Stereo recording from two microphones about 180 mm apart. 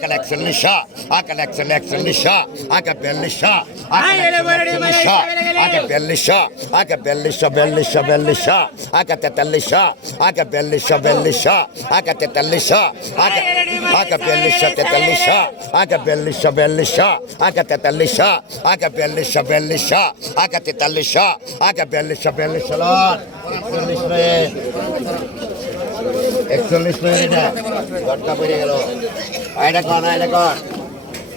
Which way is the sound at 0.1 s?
55° left (ahead or behind).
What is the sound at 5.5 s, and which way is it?
Speech, 65° left (ahead or behind).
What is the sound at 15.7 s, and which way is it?
A man's voice, 75° left (ahead or behind).